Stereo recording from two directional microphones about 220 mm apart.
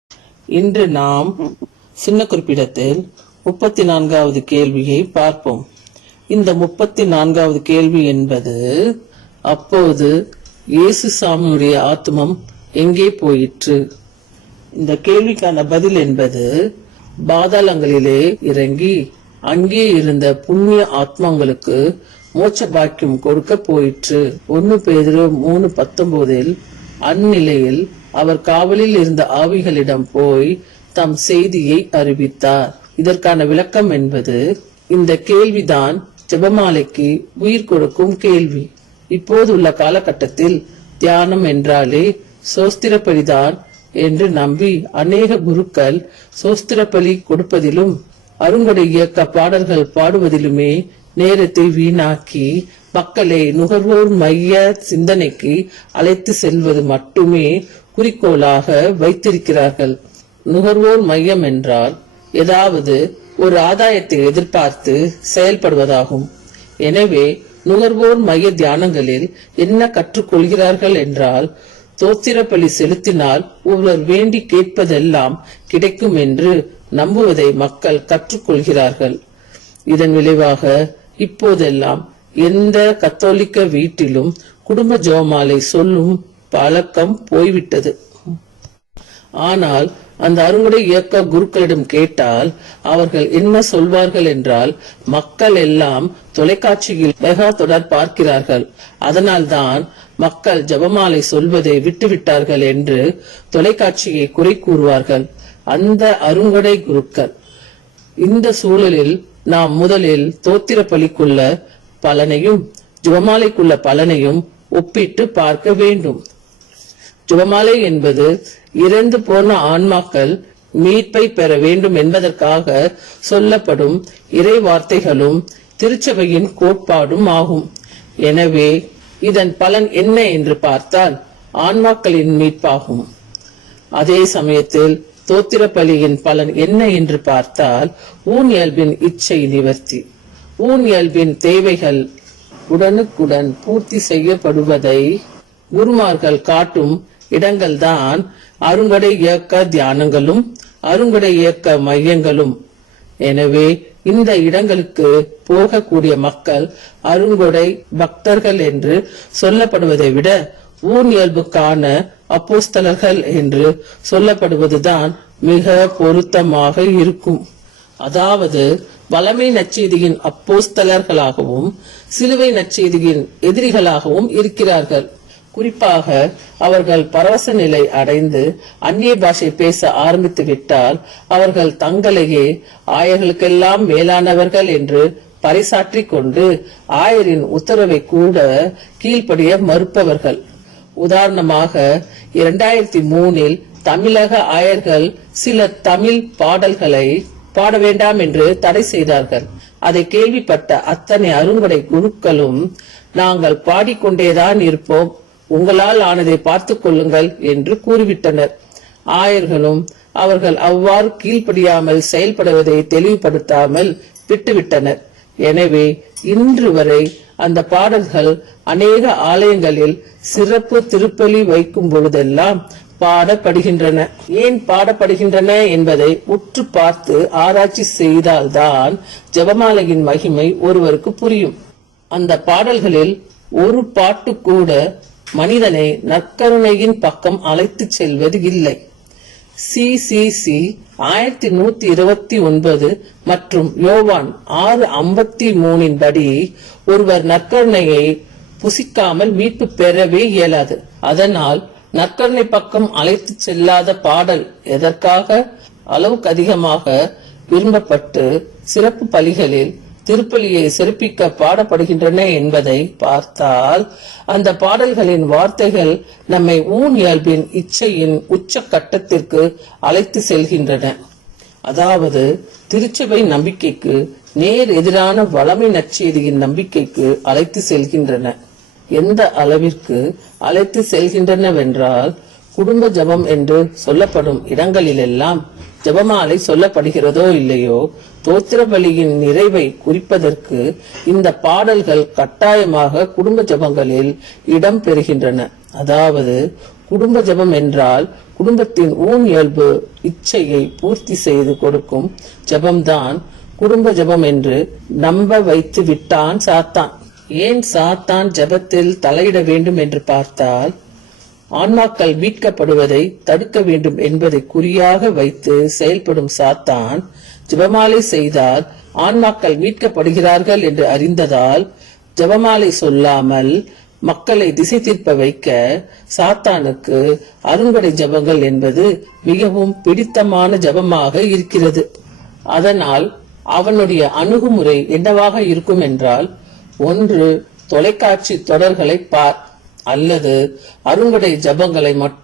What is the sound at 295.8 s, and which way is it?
Speech, 25° right (ahead or behind).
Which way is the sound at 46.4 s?
35° right (ahead or behind).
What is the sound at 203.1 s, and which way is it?
Speech, 30° right (ahead or behind).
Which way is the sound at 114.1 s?
35° right (ahead or behind).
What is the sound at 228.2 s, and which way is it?
Speech, 25° right (ahead or behind).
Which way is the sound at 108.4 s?
30° right (ahead or behind).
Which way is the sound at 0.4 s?
45° right (ahead or behind).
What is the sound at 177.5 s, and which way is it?
Speech, 35° right (ahead or behind).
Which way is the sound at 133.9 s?
30° right (ahead or behind).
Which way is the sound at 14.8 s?
45° right (ahead or behind).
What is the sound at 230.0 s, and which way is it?
A man's voice, 25° right (ahead or behind).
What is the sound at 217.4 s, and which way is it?
Speech, 25° right (ahead or behind).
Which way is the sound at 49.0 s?
35° right (ahead or behind).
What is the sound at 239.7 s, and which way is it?
Speech, 25° right (ahead or behind).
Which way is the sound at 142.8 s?
25° right (ahead or behind).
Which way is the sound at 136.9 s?
30° right (ahead or behind).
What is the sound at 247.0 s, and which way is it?
A man's voice, 30° right (ahead or behind).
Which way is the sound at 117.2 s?
35° right (ahead or behind).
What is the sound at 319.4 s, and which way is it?
A man's voice, 30° right (ahead or behind).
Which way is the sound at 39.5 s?
35° right (ahead or behind).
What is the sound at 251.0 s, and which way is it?
A man's voice, 20° right (ahead or behind).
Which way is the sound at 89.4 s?
35° right (ahead or behind).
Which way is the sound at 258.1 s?
20° right (ahead or behind).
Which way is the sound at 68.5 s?
35° right (ahead or behind).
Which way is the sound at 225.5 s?
25° right (ahead or behind).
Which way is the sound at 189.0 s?
35° right (ahead or behind).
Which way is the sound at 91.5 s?
35° right (ahead or behind).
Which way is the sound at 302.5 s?
25° right (ahead or behind).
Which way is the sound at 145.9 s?
30° right (ahead or behind).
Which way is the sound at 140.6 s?
30° right (ahead or behind).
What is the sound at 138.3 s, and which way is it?
A man's voice, 30° right (ahead or behind).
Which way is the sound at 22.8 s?
35° right (ahead or behind).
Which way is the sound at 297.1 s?
25° right (ahead or behind).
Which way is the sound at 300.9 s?
20° right (ahead or behind).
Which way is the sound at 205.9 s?
30° right (ahead or behind).